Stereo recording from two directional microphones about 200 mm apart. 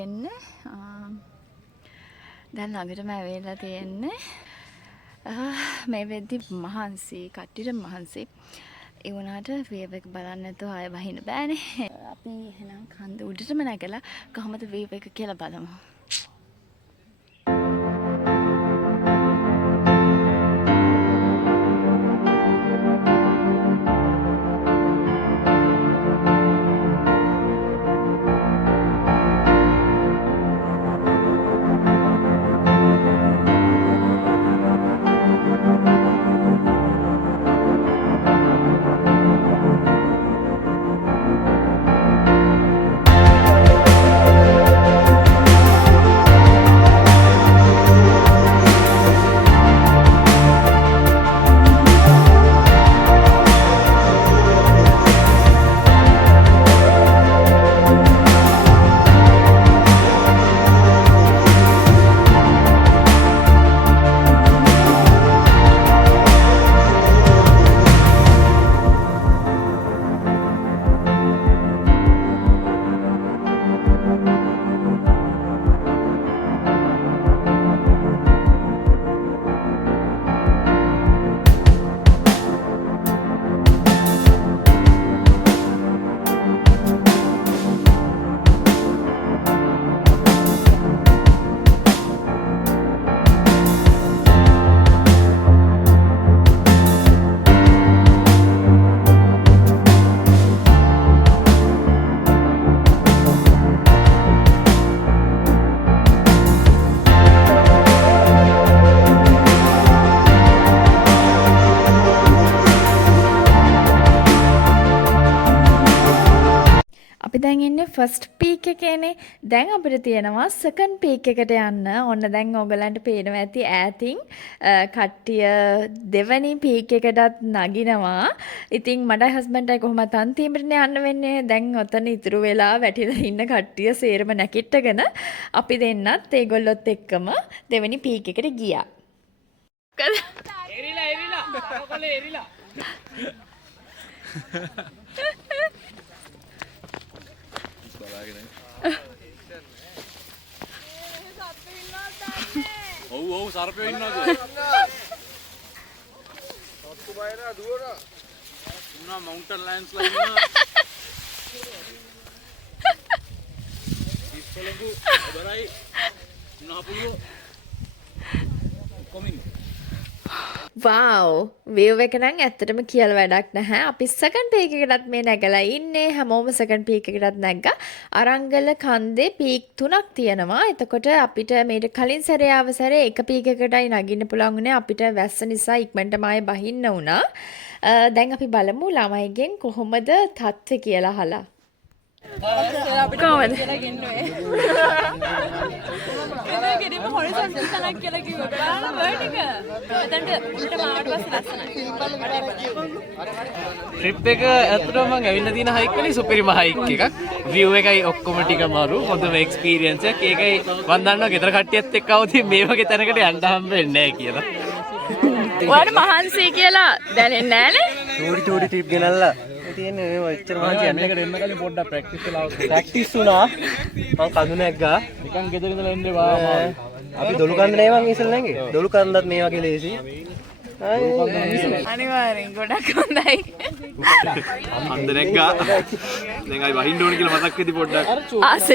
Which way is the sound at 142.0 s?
10° right (ahead or behind).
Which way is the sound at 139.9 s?
Centre (ahead or behind).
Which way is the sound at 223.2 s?
20° right (ahead or behind).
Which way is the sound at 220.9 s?
20° left (ahead or behind).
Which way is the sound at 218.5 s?
15° right (ahead or behind).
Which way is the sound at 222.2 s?
5° right (ahead or behind).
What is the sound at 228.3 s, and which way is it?
Speech, 10° right (ahead or behind).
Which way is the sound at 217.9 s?
55° right (ahead or behind).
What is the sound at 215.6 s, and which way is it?
Speech, 10° right (ahead or behind).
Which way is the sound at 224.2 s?
Centre (ahead or behind).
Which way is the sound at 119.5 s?
50° left (ahead or behind).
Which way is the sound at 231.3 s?
50° right (ahead or behind).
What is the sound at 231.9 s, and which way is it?
Speech, 10° right (ahead or behind).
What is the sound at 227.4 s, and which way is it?
Speech, 15° right (ahead or behind).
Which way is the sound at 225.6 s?
15° left (ahead or behind).